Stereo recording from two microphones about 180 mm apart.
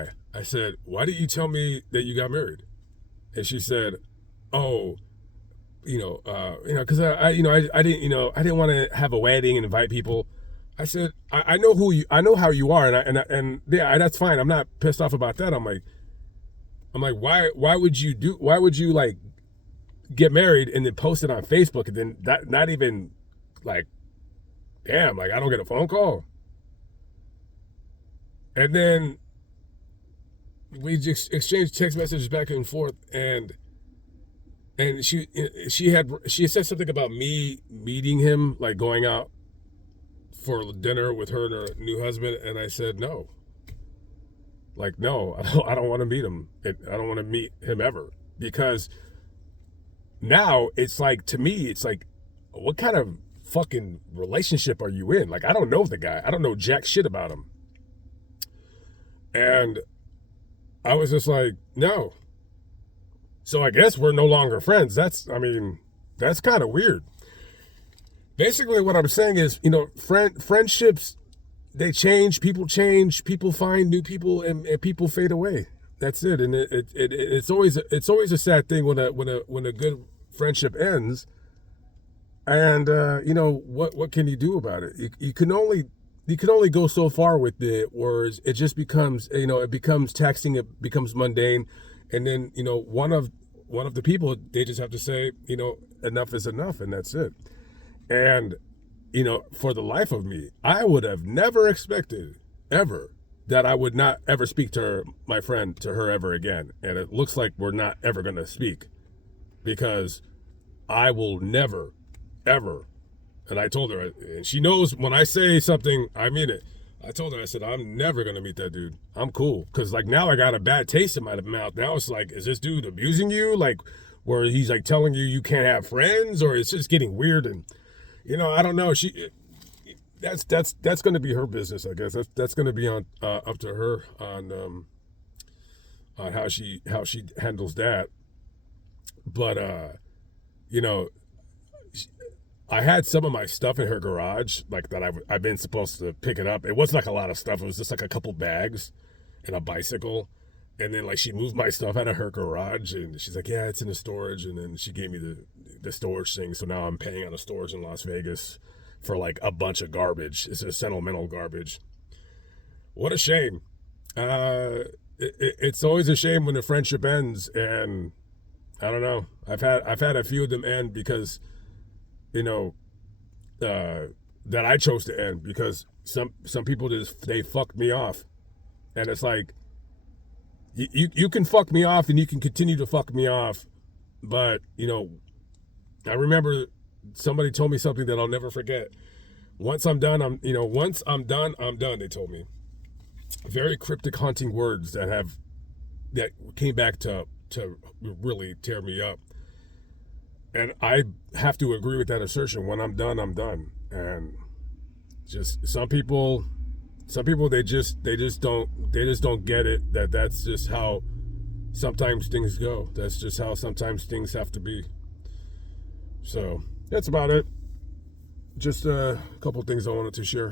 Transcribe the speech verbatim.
I said, why didn't you tell me that you got married? And she said, oh, you know, uh, you know, because I, I, you know, I, I didn't, you know, I didn't want to have a wedding and invite people. I said, I, I know who you, I know how you are, and I, and I, and yeah, that's fine. I'm not pissed off about that. I'm like, I'm like, why, why would you do, why would you like get married and then post it on Facebook and then that, not even like, damn, like I don't get a phone call. And then we just exchanged text messages back and forth, and and she she had she said something about me meeting him, like going out for dinner with her and her new husband, and I said no. Like no, I don't, I don't want to meet him. I don't want to meet him ever, because now it's like, to me, it's like, what kind of fucking relationship are you in? Like, I don't know the guy. I don't know jack shit about him. And I was just like, no. So I guess we're no longer friends. That's, I mean, that's kind of weird. Basically what I'm saying is, you know, friend friendships, they change, people change, people find new people, and, and people fade away. That's it. And it, it, it it's always it's always a sad thing when a when a when a good friendship ends. And uh, you know, what what can you do about it? You, you can only You can only go so far with it, whereas it just becomes, you know, it becomes taxing, it becomes mundane, and then, you know, one of one of the people, they just have to say, you know, enough is enough, and that's it. And, you know, for the life of me, I would have never expected, ever, that I would not ever speak to her, my friend, to her ever again. And it looks like we're not ever going to speak, because I will never, ever. And I told her, and she knows when I say something, I mean it. I told her, I said, I'm never going to meet that dude. I'm cool. Because, like, now I got a bad taste in my mouth. Now it's like, is this dude abusing you? Like, where he's, like, telling you you can't have friends? Or it's just getting weird. And, you know, I don't know. She, that's that's that's going to be her business, I guess. That's that's going to be on uh, up to her on um, on how she how she handles that. But, uh, you know, I had some of my stuff in her garage, like that I've, I've been supposed to pick it up. It wasn't like a lot of stuff. It was just like a couple bags and a bicycle. And then like she moved my stuff out of her garage, and she's like, yeah, it's in the storage. And then she gave me the, the storage thing. So now I'm paying on a storage in Las Vegas for like a bunch of garbage. It's a sentimental garbage. What a shame. Uh, it, it, it's always a shame when the friendship ends. And I don't know. I've had, I've had a few of them end because, you know, uh, that I chose to end, because some some people just, they fucked me off. And it's like, you, you, you can fuck me off and you can continue to fuck me off. But, you know, I remember somebody told me something that I'll never forget. Once I'm done, I'm, you know, once I'm done, I'm done, they told me. Very cryptic, haunting words that have, that came back to, to really tear me up. And I have to agree with that assertion. When I'm done, I'm done. And just some people, some people, they just, they just don't, they just don't get it, that that's just how sometimes things go. That's just how sometimes things have to be. So that's about it. Just a couple things I wanted to share.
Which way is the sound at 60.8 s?
25° left (ahead or behind).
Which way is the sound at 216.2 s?
25° left (ahead or behind).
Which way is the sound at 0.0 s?
25° left (ahead or behind).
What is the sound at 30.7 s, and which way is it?
Speech, 30° left (ahead or behind).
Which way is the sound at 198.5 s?
25° left (ahead or behind).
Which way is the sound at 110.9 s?
25° left (ahead or behind).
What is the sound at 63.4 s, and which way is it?
Speech, 25° left (ahead or behind).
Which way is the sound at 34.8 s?
30° left (ahead or behind).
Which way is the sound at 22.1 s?
25° left (ahead or behind).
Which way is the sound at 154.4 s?
25° left (ahead or behind).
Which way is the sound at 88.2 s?
25° left (ahead or behind).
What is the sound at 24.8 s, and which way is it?
Speech, 25° left (ahead or behind).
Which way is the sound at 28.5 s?
25° left (ahead or behind).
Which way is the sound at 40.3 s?
30° left (ahead or behind).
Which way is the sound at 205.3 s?
25° left (ahead or behind).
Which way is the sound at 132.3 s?
25° left (ahead or behind).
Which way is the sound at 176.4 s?
20° left (ahead or behind).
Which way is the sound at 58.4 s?
30° left (ahead or behind).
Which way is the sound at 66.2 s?
25° left (ahead or behind).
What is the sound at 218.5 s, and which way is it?
Speech, 15° left (ahead or behind).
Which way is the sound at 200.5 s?
25° left (ahead or behind).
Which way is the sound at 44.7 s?
25° left (ahead or behind).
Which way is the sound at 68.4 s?
30° left (ahead or behind).